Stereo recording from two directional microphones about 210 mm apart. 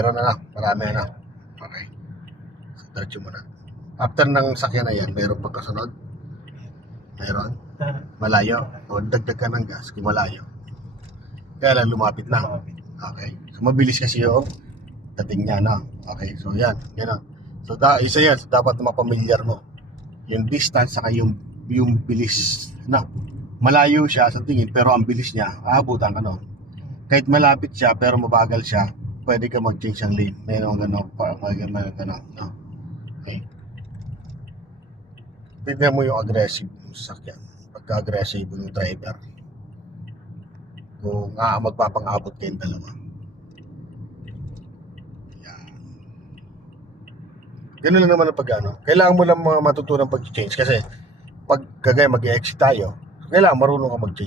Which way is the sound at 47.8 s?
45° right (ahead or behind).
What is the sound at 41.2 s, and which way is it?
Speech, 20° right (ahead or behind).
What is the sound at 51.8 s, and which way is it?
A man's voice, 30° right (ahead or behind).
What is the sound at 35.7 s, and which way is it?
Speech, 20° right (ahead or behind).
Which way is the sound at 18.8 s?
40° right (ahead or behind).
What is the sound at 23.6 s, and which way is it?
A man's voice, 40° right (ahead or behind).